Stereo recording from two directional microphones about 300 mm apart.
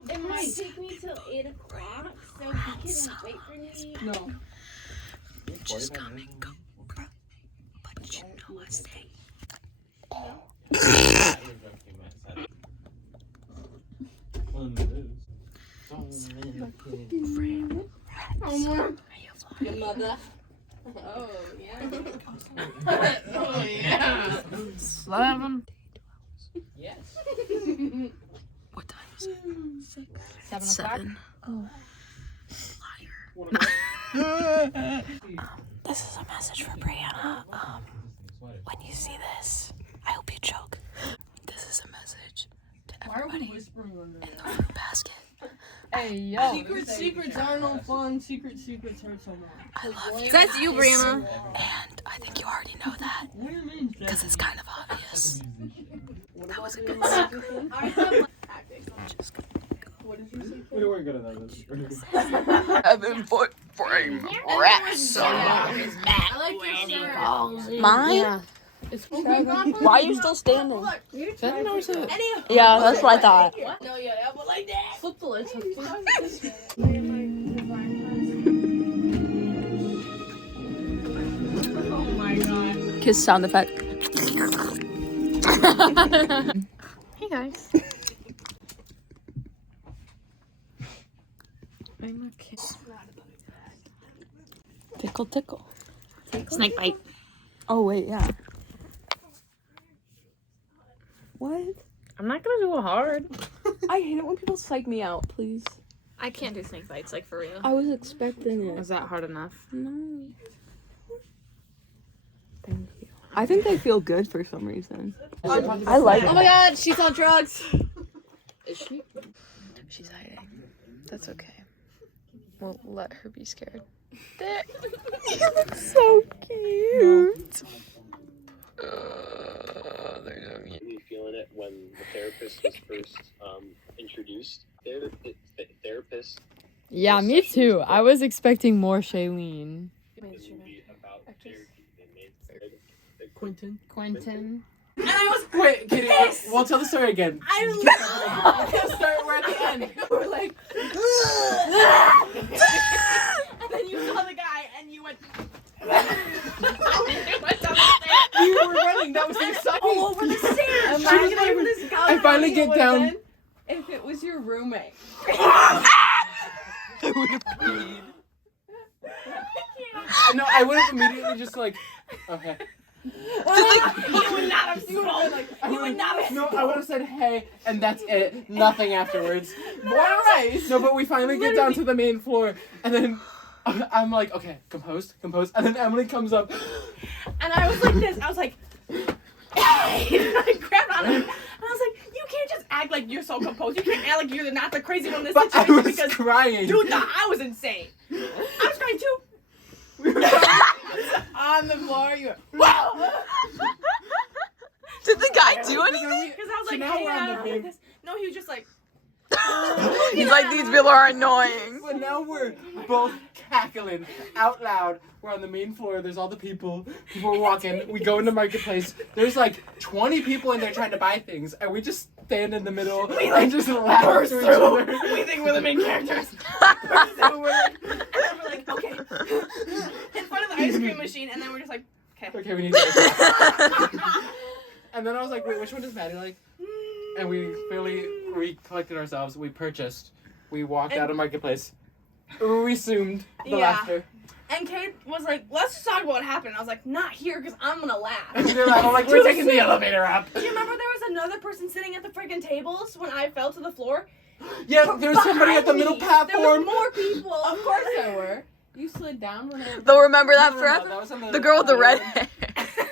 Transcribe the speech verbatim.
It might take me till eight o'clock, so if you couldn't wait for me. No. Just come and go, girl. But you know I stay. No. Your mother. Oh, yeah. Oh, yeah. Seven. Yes. What time is it? Six. Seven o'clock? Seven. Oh. Liar. um, this is a message for Brianna. Um, when you see this, I hope you choke. This is a message to everybody in the fruit basket. Hey, yo. Secret secrets are no fun. Secret secrets hurt so much. I love you. That's you, Brianna. And I think you already know that. Because it's kind of obvious. That was a good secret. Just gonna go. What did you say? We weren't good at that. Seven foot frame wraps around his back when he calls it. Mine? Why are you still standing? Seven hours it. Yeah, that's what I thought. No, yeah, but like that. Flip the lights up. Oh my god. Kiss sound effect. Hey guys. I'm a kiss. Tickle, tickle. Tickle. Snake bite. Oh wait, yeah. What? I'm not gonna do it hard. I hate it when people psych me out, please. I can't do snake bites, like for real. I was expecting it. Was that hard enough? No. Thank you. I think they feel good for some reason. I like it. Oh my god, she's on drugs! Is she? She's hiding. That's okay. We'll let her be scared. There. You look so cute. Uh, they're so cute. Me feeling it when the therapist was first um, introduced. Ther- the, the therapist. Yeah, me too. I was expecting more Shailene. Quentin. Quentin. And I was wait, kidding. Yes. We'll tell the story again. I love it. We'll start we're at the end. We're like, and then you saw the guy and you went. You were running. That was the exciting. All over the stairs. Imagine like, over this guy. I finally get down. If it was your roommate. I would have peed. No, I would have immediately just like, okay. Like, you would not have spoken. Like, you would not have. No, I would have said hey, and that's it. Nothing afterwards. More rice. No, but we finally get down to the main floor, and then I'm like, okay, composed, composed, and then Emily comes up, and I was like this. I was like, hey! I grabbed on her, and I was like, you can't just act like you're so composed. You can't act like you're not the crazy one in this but situation I was because crying. Dude, no, I was insane. I was crying too. We were on the floor. You were, whoa! Did the guy do anything? Because I was so like, now hey, we're on the big... No, he was just like. He's like, these people are annoying. But now we're both cackling out loud. We're on the main floor. There's all the people. People are walking. We go into Marketplace. There's like twenty people in there trying to buy things, and we just stand in the middle we, like, and just laugh to each other. We think we're the main characters. So we're like, and then we're like, okay, in front of the ice cream machine, and then we're just like, okay, okay, we need to. And then I was like, wait, which one does Maddie like? And we clearly recollected ourselves. We purchased. We walked and out of Marketplace. Resumed the yeah. laughter. And Kate was like, let's just talk about what happened. I was like, not here, because I'm going to laugh. And they're like, I'm like, we're taking the elevator up. Do you remember there was another person sitting at the freaking tables when I fell to the floor? Yeah, there was somebody at the middle platform. There were more people. Of course there were. You slid down when I... They'll remember that forever. No, no, that the girl with the red hair.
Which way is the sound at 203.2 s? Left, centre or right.
Centre.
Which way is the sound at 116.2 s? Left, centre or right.
Left.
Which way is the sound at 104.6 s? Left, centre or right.
Centre.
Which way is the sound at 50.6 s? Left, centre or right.
Right.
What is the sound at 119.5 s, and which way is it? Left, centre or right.
Speech, centre.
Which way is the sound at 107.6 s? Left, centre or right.
Centre.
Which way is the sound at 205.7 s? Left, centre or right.
Centre.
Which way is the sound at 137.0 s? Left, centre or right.
Left.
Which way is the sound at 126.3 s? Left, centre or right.
Centre.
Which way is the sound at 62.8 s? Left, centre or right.
Centre.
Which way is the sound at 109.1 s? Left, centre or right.
Centre.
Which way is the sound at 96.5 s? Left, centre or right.
Centre.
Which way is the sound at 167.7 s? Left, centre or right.
Centre.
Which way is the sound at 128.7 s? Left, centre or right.
Centre.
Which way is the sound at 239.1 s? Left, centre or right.
Centre.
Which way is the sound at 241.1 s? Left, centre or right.
Centre.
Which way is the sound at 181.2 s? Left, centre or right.
Centre.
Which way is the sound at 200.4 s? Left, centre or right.
Centre.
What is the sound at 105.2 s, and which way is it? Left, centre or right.
A woman's voice, right.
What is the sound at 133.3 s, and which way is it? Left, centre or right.
Speech, centre.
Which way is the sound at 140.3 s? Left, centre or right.
Centre.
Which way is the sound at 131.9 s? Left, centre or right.
Left.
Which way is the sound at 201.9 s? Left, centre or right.
Left.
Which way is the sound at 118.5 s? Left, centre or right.
Centre.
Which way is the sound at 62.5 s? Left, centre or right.
Left.